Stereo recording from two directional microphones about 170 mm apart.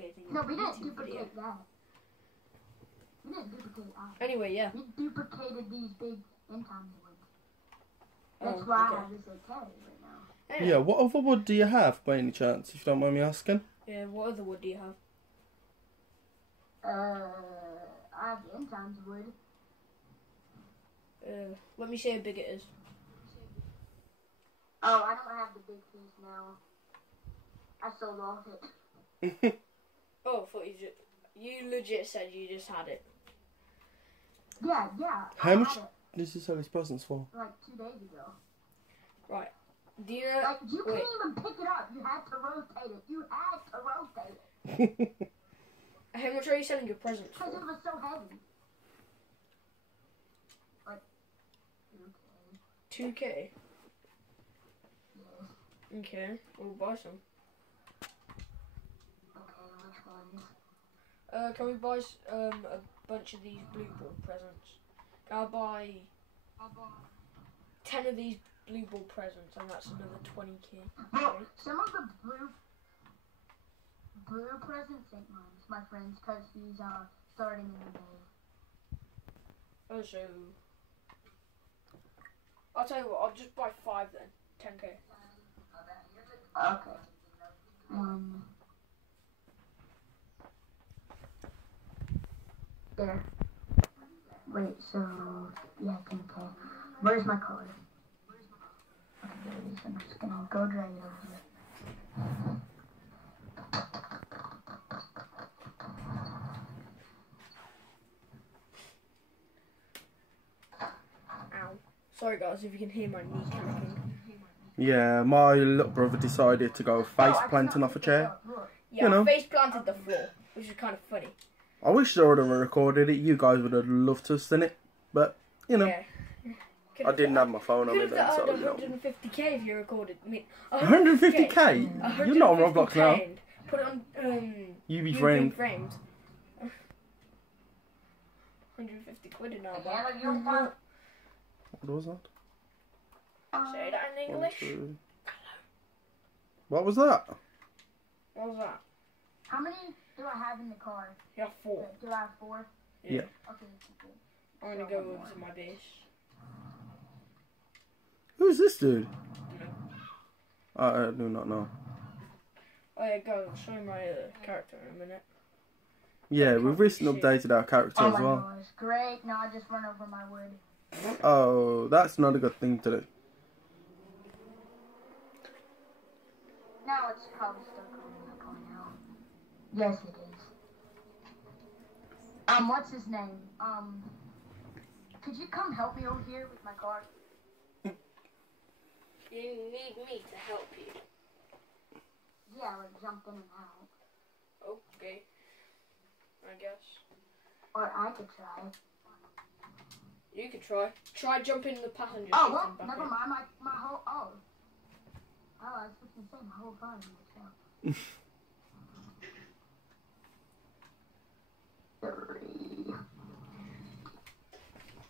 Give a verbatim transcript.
No, we didn't duplicate that. We didn't duplicate that. Anyway, yeah. We duplicated these big incoming woods. That's oh, why okay. I have this okay right now. Anyway. Yeah, what other wood do you have, by any chance, if you don't mind me asking? Yeah, what other wood do you have? Uh, I have Inton's wood. Uh, let me see how big it is. Oh, I don't have the big piece now. I sold off it. Oh, I thought you just, you legit said you just had it. Yeah, yeah. How I much did you sell his presents for? Like two days ago. Right. Do you know? Like, you wait. Couldn't even pick it up. You had to rotate it. You had to rotate it. How much are you selling your presents for? Because it was so heavy. Like, two K. two K? Yeah. Okay, we'll buy some. Okay, which ones? Uh, can we buy um, a bunch of these blue ball presents? Can I buy, I'll buy ten of these blue ball presents, and that's another twenty K. Well, right? Some of the blue blue presents ain't mine. It's my friend's, because he's uh, starting in the day. Oh, so I'll tell you what, I'll just buy five then. ten K. Okay. Um. There. Wait, so yeah, ten K. Where's my card? Okay, there it is. I'm just gonna go drag it over here. Ow. Sorry guys if you can hear my knee cracking. Yeah, my little brother decided to go face planting off a chair. Yeah, you know. Face planted the floor, which is kind of funny. I wish I would have recorded it. You guys would have loved to have seen it, but you know, yeah. I didn't have my phone on me then, so you know. one hundred fifty K if you recorded me. one hundred fifty K? You're not on Roblox now. Put it on um. U B framed. framed. one hundred fifty quid in our bar. What was that? Say that in English. One, what was that? What was that? How many do I have in the car? You have four. Do I have four? Yeah. yeah. Okay. I'm gonna go over to my base. Who's this dude? No. I, I do not know. Oh yeah, go I'll show you my uh, character in a minute. Yeah, we've recently updated our character oh as well. Gosh. Great. Now I just run over my wood. Oh, that's not a good thing to do. Now it's probably still coming up on now. Yes, it is. Um, what's his name? Um, could you come help me over here with my car? You need me to help you. Yeah, like jump in and out. Okay. I guess. Or I could try. You could try. Try jumping in the passenger seat. Oh, well, never mind. My, my whole... Oh. Oh, I was just going to say my whole car is myself. Three.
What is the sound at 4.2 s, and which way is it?
Speech, 50° left (ahead or behind).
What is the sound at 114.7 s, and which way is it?
Speech, 20° right (ahead or behind).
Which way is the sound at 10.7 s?
55° right (ahead or behind).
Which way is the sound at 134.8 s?
10° right (ahead or behind).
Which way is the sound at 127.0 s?
20° right (ahead or behind).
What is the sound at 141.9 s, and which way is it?
Speech, 25° right (ahead or behind).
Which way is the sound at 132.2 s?
10° right (ahead or behind).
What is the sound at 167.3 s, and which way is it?
Speech, 20° right (ahead or behind).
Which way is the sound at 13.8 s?
45° left (ahead or behind).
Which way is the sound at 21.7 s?
50° left (ahead or behind).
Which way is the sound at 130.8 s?
10° right (ahead or behind).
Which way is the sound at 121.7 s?
15° right (ahead or behind).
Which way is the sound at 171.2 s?
20° right (ahead or behind).